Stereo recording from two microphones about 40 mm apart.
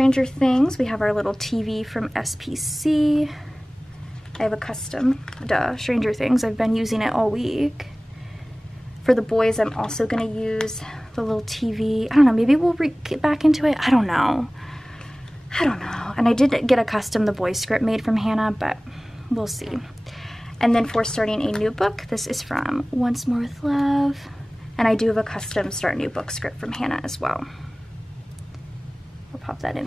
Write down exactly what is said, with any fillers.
Stranger Things, we have our little T V from S P C. I have a custom, duh, Stranger Things. I've been using it all week. For the boys, I'm also going to use the little T V. I don't know, maybe we'll re get back into it. I don't know. I don't know. And I did get a custom The Boys script made from Hannah, but we'll see. And then for starting a new book, this is from Once More With Love. And I do have a custom Start New Book script from Hannah as well. I'll pop that in.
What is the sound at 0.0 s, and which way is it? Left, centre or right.
A woman's voice, centre.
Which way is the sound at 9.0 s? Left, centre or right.
Centre.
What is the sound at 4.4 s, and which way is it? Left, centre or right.
A woman's voice, centre.